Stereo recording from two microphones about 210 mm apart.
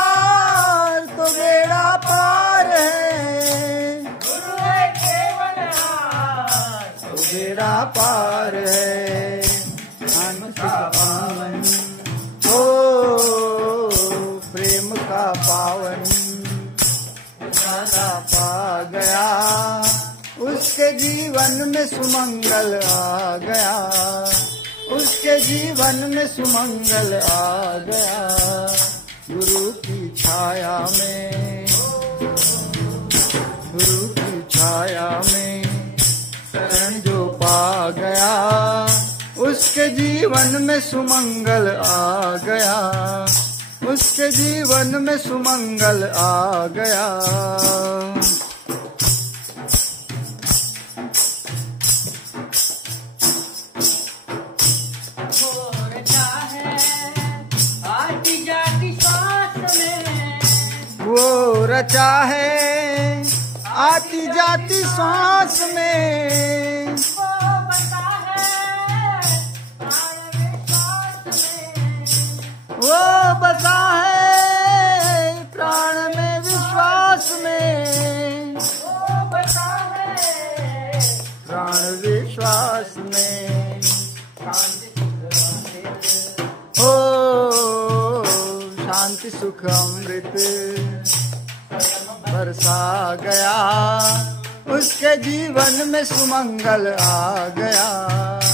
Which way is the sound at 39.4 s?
Centre (ahead or behind).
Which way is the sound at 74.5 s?
20° left (ahead or behind).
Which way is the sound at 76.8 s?
5° left (ahead or behind).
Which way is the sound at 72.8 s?
15° left (ahead or behind).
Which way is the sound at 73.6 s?
5° left (ahead or behind).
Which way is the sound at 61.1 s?
Centre (ahead or behind).